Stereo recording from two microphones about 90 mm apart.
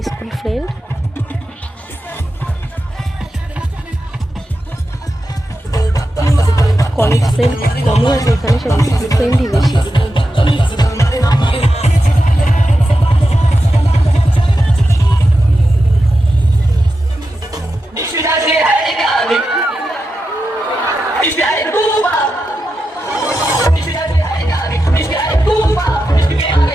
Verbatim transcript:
School friend. College friend কমই আছে এখানে, সব স্কুল ফ্রেন্ডই বেশি।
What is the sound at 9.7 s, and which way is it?
Music, 65° left (ahead or behind).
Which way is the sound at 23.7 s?
45° left (ahead or behind).